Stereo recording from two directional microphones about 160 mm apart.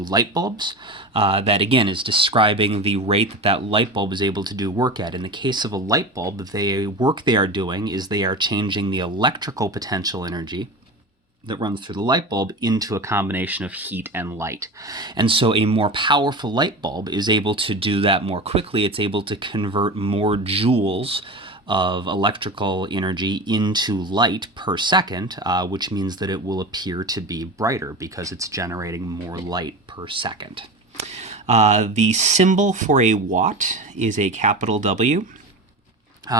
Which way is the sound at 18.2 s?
40° right (ahead or behind).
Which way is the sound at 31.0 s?
45° right (ahead or behind).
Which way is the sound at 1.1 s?
35° right (ahead or behind).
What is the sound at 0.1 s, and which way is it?
Speech, 25° right (ahead or behind).